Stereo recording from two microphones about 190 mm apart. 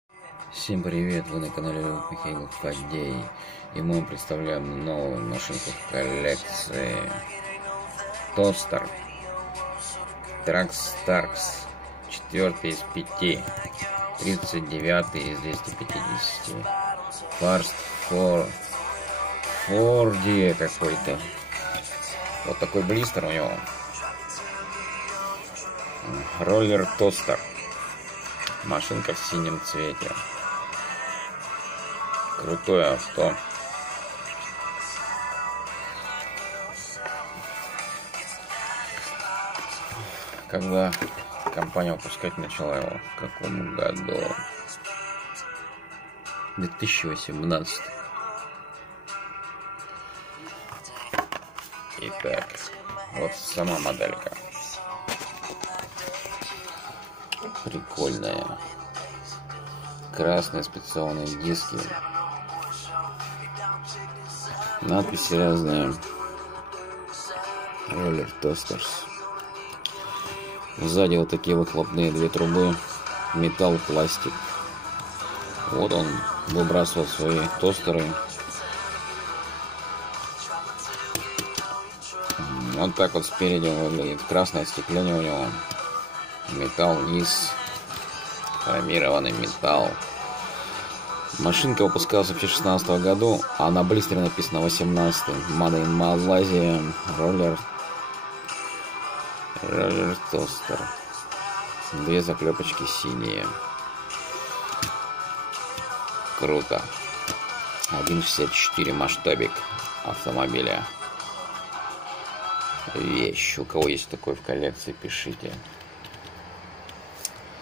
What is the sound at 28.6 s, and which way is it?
Speech, 5° left (ahead or behind).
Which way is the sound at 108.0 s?
20° right (ahead or behind).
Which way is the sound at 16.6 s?
45° left (ahead or behind).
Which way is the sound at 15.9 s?
35° left (ahead or behind).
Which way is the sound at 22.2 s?
35° left (ahead or behind).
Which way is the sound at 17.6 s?
40° left (ahead or behind).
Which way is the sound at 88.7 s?
15° right (ahead or behind).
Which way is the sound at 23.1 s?
10° left (ahead or behind).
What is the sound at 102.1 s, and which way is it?
Speech, 15° right (ahead or behind).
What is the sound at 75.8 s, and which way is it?
Speech, 20° right (ahead or behind).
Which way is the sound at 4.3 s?
5° left (ahead or behind).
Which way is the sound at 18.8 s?
50° left (ahead or behind).